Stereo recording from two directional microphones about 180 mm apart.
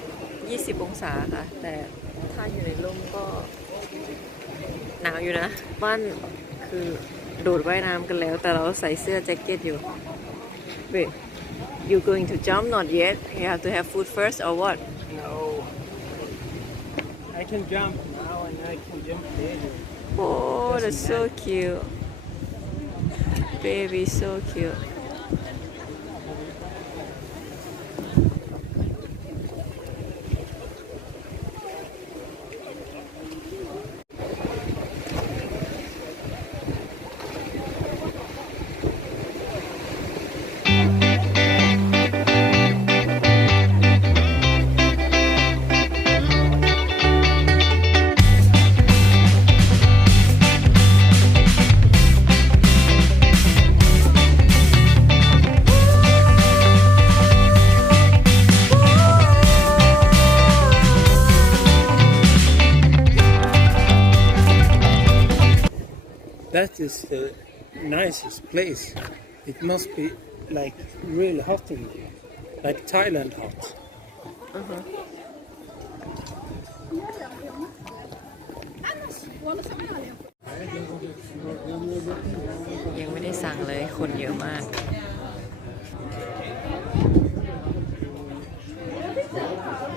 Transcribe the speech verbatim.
ยี่สิบองศาค่ะแต่ถ้าอยู่ในร่มก็หนาวอยู่นะบ้านคือโดดว่ายน้ำกันแล้วแต่เราใส่เสื้อแจ็คเก็ตอยู่ Wait you going to jump not yet you have to have food first or what no I can jump now and I can jump later oh that's so cute baby so cute That is the nicest place. It must be like really hot in here, like Thailand hot. Uh-huh.ยังไม่ได้สั่งเลยคนเยอะมาก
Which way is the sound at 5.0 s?
Centre (ahead or behind).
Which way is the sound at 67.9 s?
50° right (ahead or behind).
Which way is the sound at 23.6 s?
Centre (ahead or behind).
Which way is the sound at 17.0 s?
50° left (ahead or behind).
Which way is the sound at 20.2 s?
Centre (ahead or behind).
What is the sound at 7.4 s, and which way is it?
Speech, 10° left (ahead or behind).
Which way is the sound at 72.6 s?
50° right (ahead or behind).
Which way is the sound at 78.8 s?
65° right (ahead or behind).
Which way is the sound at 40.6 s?
Centre (ahead or behind).